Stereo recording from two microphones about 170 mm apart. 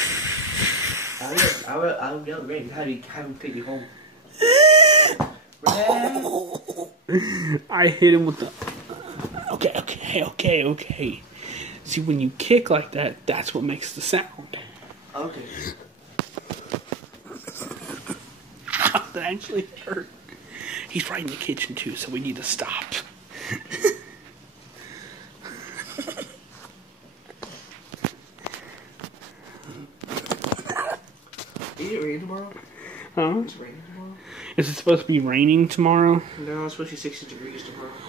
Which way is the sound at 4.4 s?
35° right (ahead or behind).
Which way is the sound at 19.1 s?
10° right (ahead or behind).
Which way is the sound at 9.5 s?
40° right (ahead or behind).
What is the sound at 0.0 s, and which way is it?
Hiss, 15° right (ahead or behind).